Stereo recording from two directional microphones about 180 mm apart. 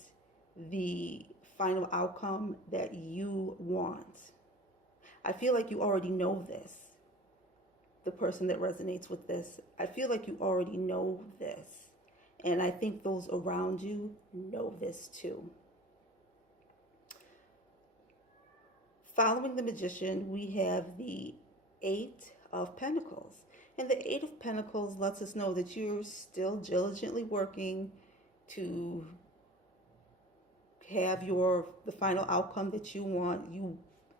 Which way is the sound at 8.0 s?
45° left (ahead or behind).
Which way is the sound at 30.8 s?
45° left (ahead or behind).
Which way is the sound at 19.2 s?
45° left (ahead or behind).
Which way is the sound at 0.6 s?
45° left (ahead or behind).